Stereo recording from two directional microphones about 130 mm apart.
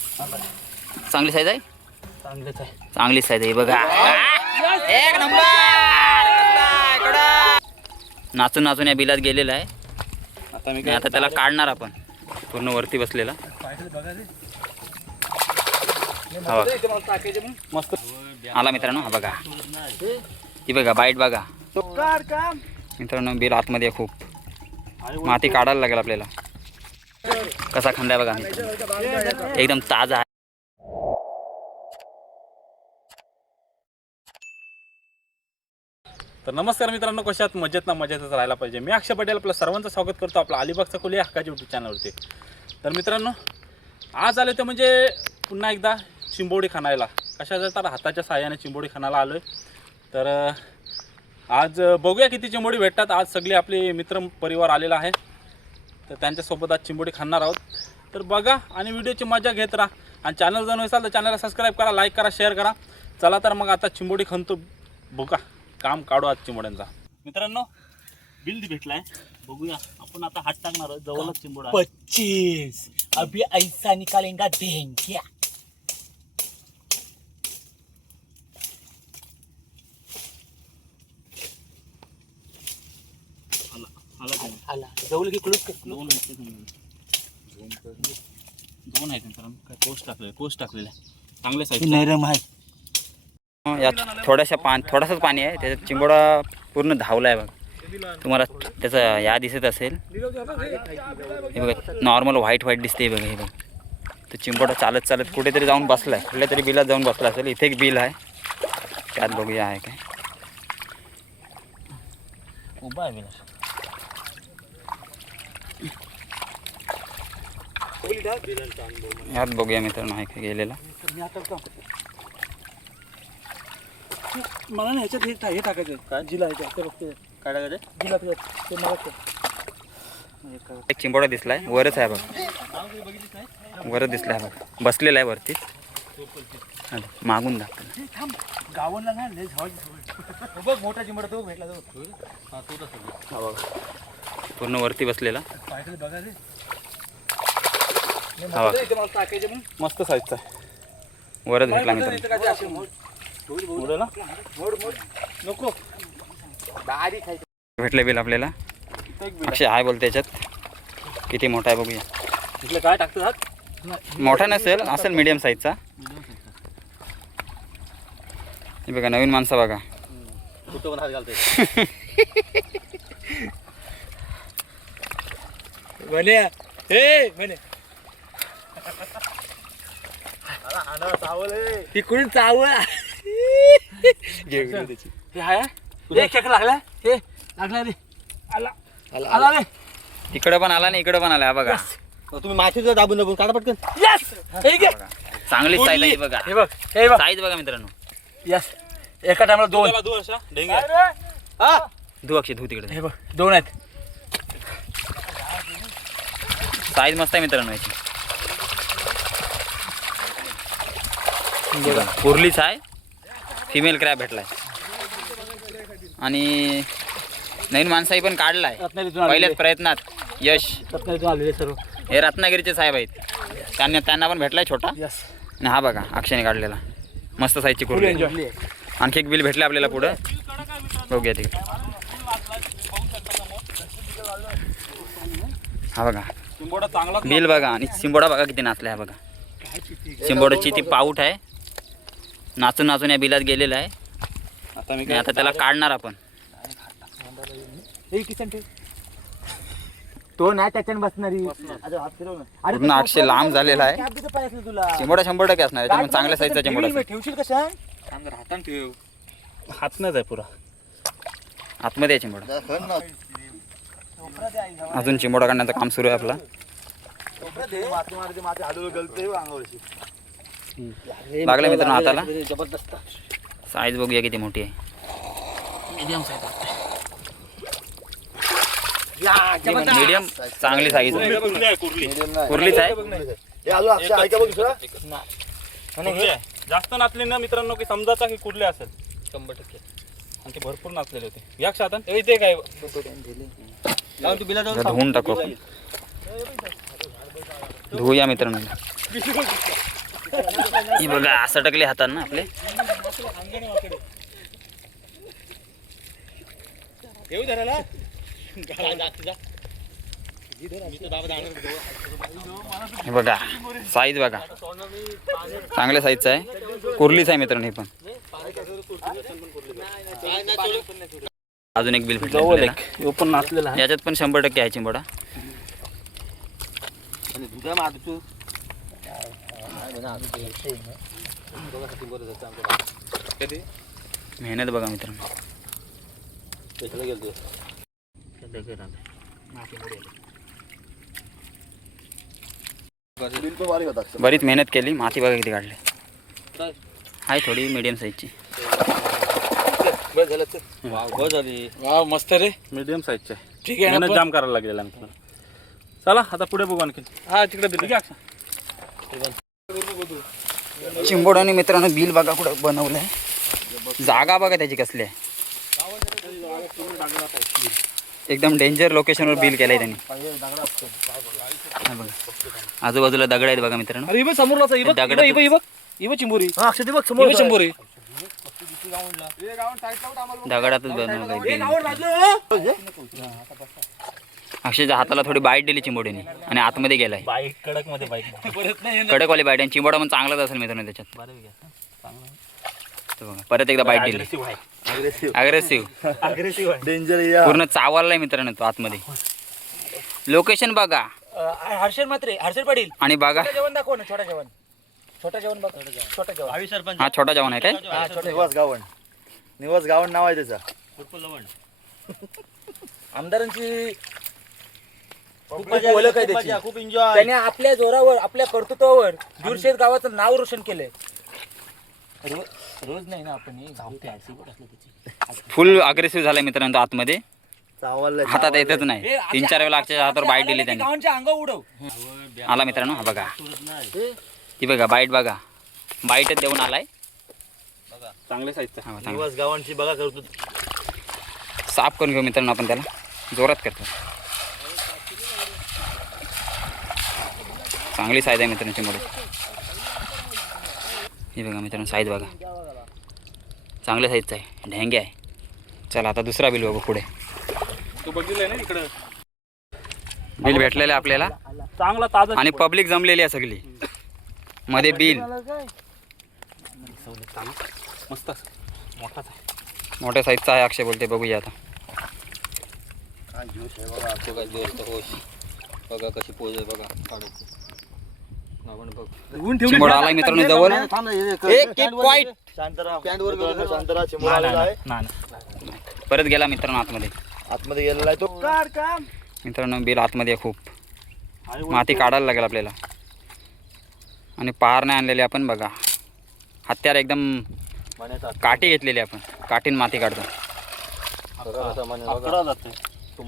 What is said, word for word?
चांगली साईज आहे, चांगलीच आहे, चांगली साईज आहे बघा. एक नंबर. नाचून नाचून या बिलात गेलेला आहे. आता मी आता त्याला काढणार आपण. पूर्ण वरती बसलेला मस्त आला मित्रांनो. हा बघा, ही बघा बाईट बघा मित्रांनो. बिल आतमध्ये खूप माती काढायला लागेल आपल्याला. कसा खांदा बघा, एकदम ताजा आहे. तर नमस्कार मित्रांनो, कशात मजेत ना मजेतच राहायला पाहिजे. मी अक्षय पटेल आपलं सर्वांचं स्वागत करतो आपलं अलिबागचा कोली हक्काच्या यूट्यूब चॅनलवरती. तर मित्रांनो, आज आले ते म्हणजे पुन्हा एकदा चिंबोडी खानायला. कशाचं तर हाताच्या साह्याने चिंबोडी खानायला आलो आहे. तर आज बघूया किती चिंबोडी भेटतात. आज सगळे आपले मित्र परिवार आलेला आहे, तर त्यांच्यासोबत आज चिंबोडी खाणार आहोत. तर बघा आणि व्हिडिओची मजा घेत राहा. आणि चॅनल जर नसेल तर चॅनलला सबस्क्राईब करा, लाईक करा, शेअर करा. चला तर मग आता चिंबोडी खणतो. बघा, काम काढू आज चिंबोड्यांचा. मित्रांनो, बिल भेटलाय, बघूया आपण. आता हात टाकणार आहोत. जवळच चिंबोडा पच्चीस. अभी ऐसा निकालेंगा ढेंक्या. आला जवळ की क्लोज कर. दोन दोन आहेत मित्रांनो. काय कोस्ट टाकलेलं, कोस्ट टाकलेलं आहे, चांगल्या साईज नरम आहे. यात थोड्याशा पाणी, थोडासाच पाणी आहे. त्याच्यात चिंबोडा पूर्ण धावला आहे बघा. तुम्हाला त्याचा या दिसत असेल. हे बघा, नॉर्मल व्हाईट व्हाईट दिसते बघा. हे बघा, तर चिंबोडा चालत चालत कुठेतरी जाऊन बसला आहे. कुठल्या तरी बिलात जाऊन बसला असेल. इथे एक बिल आहे, त्यात बघूया आहे काय. उभा आहे बिल. यात बघूया मित्रांनो आहे काय गेलेला. मला ना ह्याच्यात हे हे टाकायचं काय जिला आहे ते बघते काय टाकायचं जिला ते मला एक चिंबोडा दिसलाय. वरच आहे बघ, वरच दिसलाय बघ, बसलेला आहे वरती. मागून दाखव गावाला ना लय झाड बघ. मोठा चिंबोडा तो भेटला तो. हा तो तसं बघ, पूर्ण वरती बसलेला. बघा रे, मस्त साईजचा वरच भेटला मित्रांनो. भेटले बिल आपल्याला. अक्षय आहे बोलते याच्यात. किती मोठा आहे बघूया. काय टाकतात, मोठा नसेल, असेल मीडियम साईजचा. हे बघा, नवीन माणसं बघा. तिकडून चावल लागला हे लागला रे. आला आला रे. तिकडं पण आला नाही, इकडं पण आला बघा. तुम्ही माशी दाबून दाबून काढा पटकन. चांगली साईज आहे बघा. हे बघ, हे बघ साईज बघा मित्रांनो. यस, एका टायमाला दोन धू अशा ढेंगे. हा धू अक्षय धू तिकडे. हे बघ, दोन आहेत. साईज मस्त आहे मित्रांनो याची. बघा, कुर्लीच आहे. Female crab भेटलाय. आणि नवीन माणसाही पण काढलाय पहिल्याच प्रयत्नात. यश सर्व हे रत्नागिरीचे साहेब आहेत. त्यांना त्यांना पण भेटलाय छोटा. आणि हा बघा अक्षयने काढलेला मस्त साईजची कुर्ली. आणखी एक बिल भेटले आपल्याला पुढं, बघूया तिकडे. हा बघा बिल बघा. आणि चिंबोडा बघा किती नाचला आहे बघा. चिंबोडाची ती पाऊट आहे. नाचून नाचून या बिलात गेलेला आहे. आता मी आता त्याला काढणार आपण. तो नाही त्याच्याने बसणारी. पूर्ण अक्षय लांब झालेला आहे. चिंबोडा शंभर टक्के असणार आहे. चांगल्या साईजचा चिंबोडा ठेवशील कशा हातान ठेव. हातनच आहे पुरा. आतमध्ये आहे चिंबोडा. अजून चिंबोडा काढण्याचं काम सुरू आहे आपला. लागलं मित्रांनो हाताला. जबरदस्त साईज बघूया किती मोठी आहे. मीडियम साईज मीडियम चांगली साईज कुर्लीच आहे. जास्त नाचले ना मित्रांनो की समजायचा की कुर्ले असेल शंभर टक्के. आणि ते भरपूर नाचलेले होते. या क्षातन इथे काय धुवून टाकू. धुवूया मित्रांनो. ही बघा असं टाकले हातांना आपले. येऊ धरायला हे बघा साईज बघा चांगल्या साईजचा आहे. कुर्लीच आहे मित्रांनो. हे पण अजून एक बिल भेटलं पण नाचलेला. याच्यात पण शंभर टक्के आहे चिंबोडा. मेहनत बघा मित्रांनो. बरीच मेहनत केली. माती बघा किती काढली. आहे थोडी मीडियम साईजची. वाव मस्त रे. मीडियम साईजची आहे. ठीक आहे. मेहनत जाम करायला लागलेला. चला आता पुढे बघू आणखी. हा तिकडे चिंबोडाने मित्रांनो बिल बघा कुठं बनवलंय. जागा बघा त्याची कसली आहे. एकदम डेंजर लोकेशनवर बिल केलंय त्यांनी. आजूबाजूला दगड आहेत बघा मित्रांनो. दगडातच बनवलंय. अक्षयच्या हाताला थोडी बाईट दिली चिंबोडीने आणि आतमध्ये गेलाय. कडक मध्ये बाईट कडकवाली बाईट. आणि चिंबोडा पण चांगलाच असेल मित्रांनो त्याच्यात. बघा परत एकदा बाईट दिली. अग्रेसिव्ह अग्रेसिव्ह डेंजर पूर्ण चावलाय मित्रांनो तो आतमध्ये. लोकेशन बघा. हर्षद मात्रे हर्षद पाटील. आणि बघा जेवण दाखव ना. छोटा जेवण छोटा जेवण बघ. छोटा जेवण हा छोटा जेवण आहे काय. निवास गावण निवास गावण नाव आहे त्याचं. आमदारांची खूप ओळख आहे त्याची. खूप एन्जॉय. त्याने आपल्या जोरावर आपल्या कर्तृत्वावर दूरशेत गावाचं नाव रोशन केलंय. रोज नाही ना आपण फुल अग्रेसिव्ह झालाय मित्रांनो आतमध्ये. हातात येतच नाही. तीन चार वेळा अक्षयच्या हातावर बाईट दिली त्यांनी. आला मित्रांनो. हा बघा ही बघा बाईट बघा. बाईटच देऊन आलाय. चांगले साईजचा गावांची बघा करतो. साफ करून घेऊ मित्रांनो आपण त्याला. जोरात करतो. चांगली साईज आहे मित्रांची मध्ये. हे बघा मित्रांनो साईज बघा चांगल्या साईजचा आहे. ढेंगे आहे. चला आता दुसरा बिल बघू पुढे. तू बघितलंय ना इकडं बिल भेटलेलं आपल्याला चांगला ताजा. आणि पब्लिक जमलेली आहे सगळी मध्ये. बिल मस्त मोठाच आहे. मोठ्या साईजचा आहे अक्षय बोलते. बघूया आता. बघा कशी पोज आहे बघा. काढू चिंबोडा आलाय मित्रांनो जवळ. परत गेला मित्रांनो आतमध्ये. आतमध्ये गेलेला तो मित्रांनो. बिल आतमध्ये खूप माती काढायला लागेल आपल्याला. आणि पार नाही आणलेली आपण बघा. हत्यार एकदम काठी घेतलेली आपण. काठीन माती काढतो.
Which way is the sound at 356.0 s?
15° left (ahead or behind).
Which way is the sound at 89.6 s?
50° left (ahead or behind).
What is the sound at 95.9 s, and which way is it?
Speech, 5° left (ahead or behind).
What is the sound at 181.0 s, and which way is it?
Speech, 70° left (ahead or behind).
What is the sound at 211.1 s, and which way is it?
Splash, 40° right (ahead or behind).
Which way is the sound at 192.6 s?
65° right (ahead or behind).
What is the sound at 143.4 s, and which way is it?
Speech, 20° right (ahead or behind).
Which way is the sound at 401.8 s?
55° left (ahead or behind).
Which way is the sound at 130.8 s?
20° left (ahead or behind).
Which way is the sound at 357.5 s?
35° left (ahead or behind).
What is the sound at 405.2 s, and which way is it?
Speech, 70° right (ahead or behind).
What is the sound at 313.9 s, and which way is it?
Speech, 10° left (ahead or behind).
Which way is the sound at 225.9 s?
10° left (ahead or behind).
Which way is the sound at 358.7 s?
35° left (ahead or behind).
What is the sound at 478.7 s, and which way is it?
Speech, 70° left (ahead or behind).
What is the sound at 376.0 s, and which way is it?
Speech, 90° left.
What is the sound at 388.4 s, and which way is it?
Speech, 35° right (ahead or behind).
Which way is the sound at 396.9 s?
90° right.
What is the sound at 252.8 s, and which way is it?
Speech, 30° left (ahead or behind).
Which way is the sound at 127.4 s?
30° right (ahead or behind).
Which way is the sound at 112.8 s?
75° right (ahead or behind).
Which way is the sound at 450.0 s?
Centre (ahead or behind).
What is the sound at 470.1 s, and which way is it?
Speech, 5° left (ahead or behind).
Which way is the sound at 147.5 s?
10° left (ahead or behind).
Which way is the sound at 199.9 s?
40° left (ahead or behind).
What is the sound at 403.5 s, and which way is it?
A man's voice, 20° right (ahead or behind).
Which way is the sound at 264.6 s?
15° left (ahead or behind).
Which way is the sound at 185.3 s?
Centre (ahead or behind).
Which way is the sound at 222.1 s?
5° left (ahead or behind).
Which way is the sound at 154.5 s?
5° right (ahead or behind).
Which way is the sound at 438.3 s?
60° right (ahead or behind).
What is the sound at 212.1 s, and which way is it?
Speech, 25° right (ahead or behind).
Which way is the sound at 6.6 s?
20° left (ahead or behind).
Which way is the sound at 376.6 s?
20° left (ahead or behind).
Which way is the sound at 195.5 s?
10° left (ahead or behind).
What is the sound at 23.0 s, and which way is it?
Speech, 5° left (ahead or behind).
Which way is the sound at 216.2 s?
Centre (ahead or behind).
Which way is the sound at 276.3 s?
45° left (ahead or behind).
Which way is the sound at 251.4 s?
10° right (ahead or behind).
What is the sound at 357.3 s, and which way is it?
Speech, 50° left (ahead or behind).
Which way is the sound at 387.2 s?
25° left (ahead or behind).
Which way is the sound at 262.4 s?
90° left.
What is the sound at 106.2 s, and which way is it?
Speech, 25° left (ahead or behind).